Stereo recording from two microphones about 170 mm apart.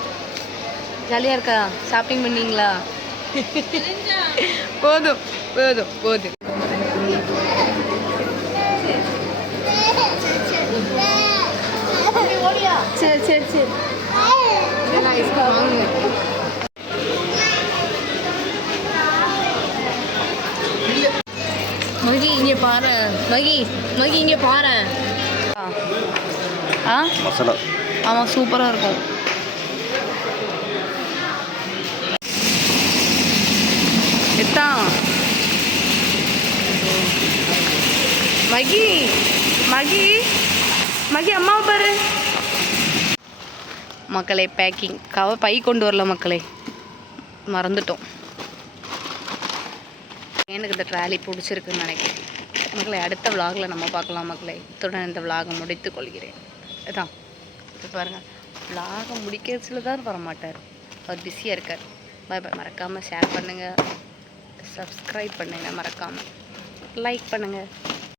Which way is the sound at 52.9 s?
5° right (ahead or behind).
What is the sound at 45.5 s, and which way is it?
Speech, 5° right (ahead or behind).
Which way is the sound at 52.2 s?
40° left (ahead or behind).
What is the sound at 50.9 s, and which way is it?
Speech, 5° right (ahead or behind).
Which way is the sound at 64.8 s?
5° right (ahead or behind).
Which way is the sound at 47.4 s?
Centre (ahead or behind).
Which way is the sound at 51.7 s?
35° left (ahead or behind).